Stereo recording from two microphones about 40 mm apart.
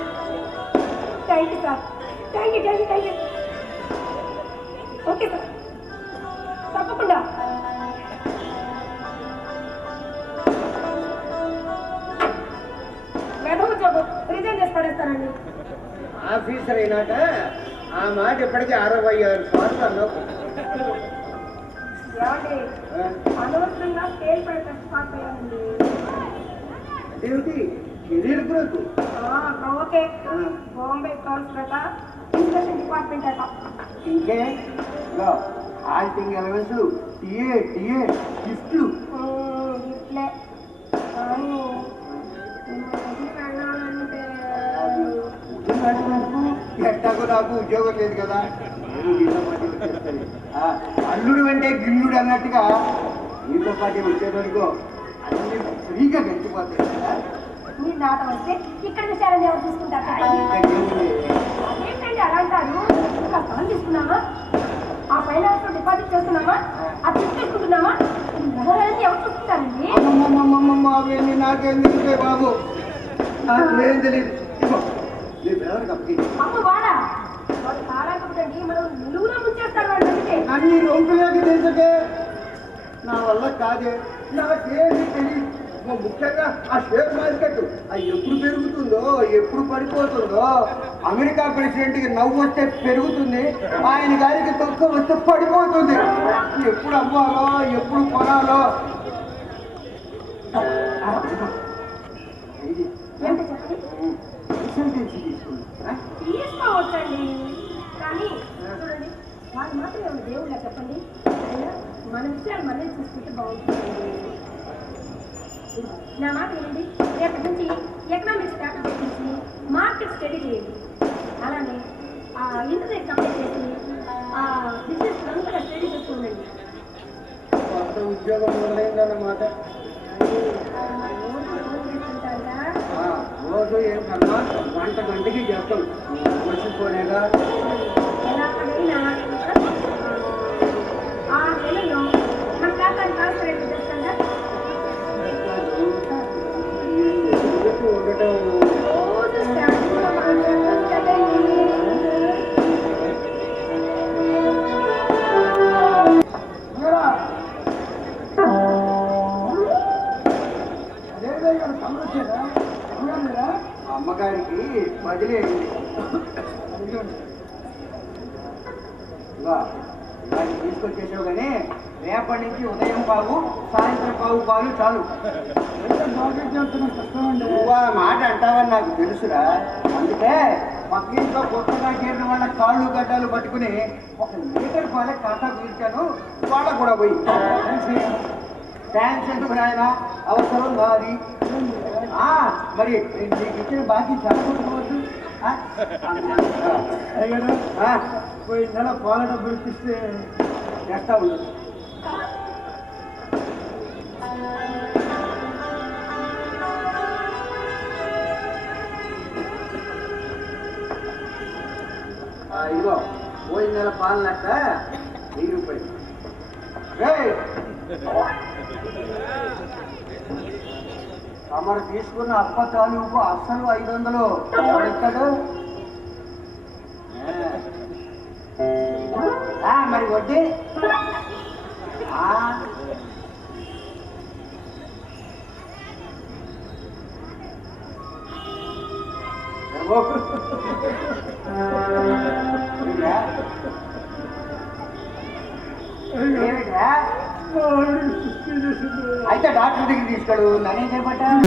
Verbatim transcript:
Thank you sir, thank you thank you thank you. Okay sir, తప్పకుండా. Madam ఉద్యోగం resign చేసి పడేస్తానండి. Officer అయినాక ఆ మాట ఇప్పటికీ అరవై ఆరు సార్లు అన్నావు. అనవసరంగా స్టేజ్ పైన స్టార్ట్ అయ్యానండి. ఏమిటి career growth? Okay, Bombay council investigation department అట. ఇంకే ఆల్టింగ్ ఎలవెన్స్, టీఏ టీఏ గిఫ్ట్లు గిఫ్ట్లే. కానీ ఎట్టాకు నాకు ఉద్యోగం లేదు కదా, అల్లుడు అంటే గిల్లుడు అన్నట్టుగా నీతో పాటు వచ్చేదనుకో అన్ని ఫ్రీగా గడిచిపోతాయి. మీరు నాతో వస్తే ఇక్కడ విషయాలని ఎవరు చూసుకుంటారు? అదేంటండి అలా అంటారు? స్థలం తీసుకున్నామా, ఆ ఫైనాన్స్ డిపాజిట్ చేస్తున్నామా, అది తీసుకుంటున్నామా, ఎవరు చూసుకుంటారండి? అవన్నీ నాకేం తెలిసే బాబు, నాకేం తెలియదు. అమ్మ వాడా వాడు కాలాకండి, మనం నిలువులో ముంచేస్తాడు వాడు. అందుకే అన్ని రొంపులోకి తెలుసే, నా వల్ల కాదే, నాకేమి తెలియదు. ముఖ్యంగా ఆ షేర్ మార్కెట్ అది ఎప్పుడు పెరుగుతుందో ఎప్పుడు పడిపోతుందో. అమెరికా ప్రెసిడెంట్కి నవ్వు వస్తే పెరుగుతుంది, ఆయన గారికి తొక్క వస్తే పడిపోతుంది. ఎప్పుడు అమ్మాలో ఎప్పుడు కొనాలో. తీసుకోవచ్చండి, కానీ చూడండి వాళ్ళు మాత్రం ఏమైనా దేవుళ్ళ చెప్పండి, మన విషయాలు మనమే చూసుకుంటే బాగుంటుంది. నా మాట ఏంటి, రేపటి నుంచి ఎకనామిక్స్ డేటా తెప్పించి మార్కెట్ స్టడీ చేయండి. అలానే ఇంటర్నెట్ కంప్లీట్ చేసి బిజినెస్ అంతా స్టడీ చేస్తుండండి. కొత్త ఉద్యోగం మొదలైందన్నమాట. రోజు ఏం కన్నా గంట గంటకి చేస్తాం వచ్చిపోనేగా. ఎలా పడినా ఆ నెలలో మన ఖాతాని ట్రాన్స్ఫర్ చేస్తాంగా. అమ్మగారికి బదిలీ అయింది. వాడిని తీసుకొచ్చేసావు కానీ రేపటి నుంచి ఉదయం పావు సాయంత్రం పావు పాలు చాలు. నువ్వు ఆ మాట అంటావని నాకు తెలుసురా, అందుకే పక్కింట్లో కొత్తగా చేరిన వాళ్ళ కాళ్ళు గడ్డలు పట్టుకుని ఒక లీటర్ పాలే ఖాతా తీర్చాను. వాళ్ళ కూడా పోయి థ్యాంక్స్ ఎందుకు నాయన, అవసరం నాది. మరి నీకు ఇచ్చిన బాకీ చదువుకోవచ్చు. పోయి నెల పాల డబ్బులు ఇప్పిస్తే చేస్తా ఉండదు. ఇదిగో పోయిన నెల పాలు లెక్క వెయ్యి రూపాయలు. తమరు తీసుకున్న అప్ప తాలూకు అస్సలు ఐదు వందలు ఎవరిస్తాడు? మరి వడ్డీ అయితే డాక్టర్ దగ్గర తీసుకెళ్ళు. నన్నేం చేయబట్ట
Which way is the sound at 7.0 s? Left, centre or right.
Centre.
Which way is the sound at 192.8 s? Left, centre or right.
Centre.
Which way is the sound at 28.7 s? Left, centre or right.
Centre.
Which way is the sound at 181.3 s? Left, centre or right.
Centre.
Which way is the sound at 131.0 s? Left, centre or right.
Centre.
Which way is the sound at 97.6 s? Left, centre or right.
Left.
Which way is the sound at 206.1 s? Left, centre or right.
Centre.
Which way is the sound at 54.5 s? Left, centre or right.
Left.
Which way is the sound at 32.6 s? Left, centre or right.
Centre.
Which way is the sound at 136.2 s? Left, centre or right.
Centre.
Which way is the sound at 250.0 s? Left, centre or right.
Left.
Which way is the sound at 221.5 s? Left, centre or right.
Centre.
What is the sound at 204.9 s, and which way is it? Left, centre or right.
Music, centre.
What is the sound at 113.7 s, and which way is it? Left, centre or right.
A man's voice, centre.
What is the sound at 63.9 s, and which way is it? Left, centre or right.
A woman's voice, centre.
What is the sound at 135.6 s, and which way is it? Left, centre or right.
Speech, left.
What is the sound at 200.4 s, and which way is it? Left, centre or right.
Fireworks, centre.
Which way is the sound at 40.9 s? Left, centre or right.
Centre.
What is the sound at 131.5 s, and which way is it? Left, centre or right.
Music, left.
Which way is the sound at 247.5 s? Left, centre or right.
Centre.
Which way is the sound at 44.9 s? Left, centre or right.
Centre.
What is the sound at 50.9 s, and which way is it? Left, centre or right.
A man's voice, centre.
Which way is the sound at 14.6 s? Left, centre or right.
Centre.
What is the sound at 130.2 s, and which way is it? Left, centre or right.
Speech, left.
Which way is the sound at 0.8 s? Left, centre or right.
Left.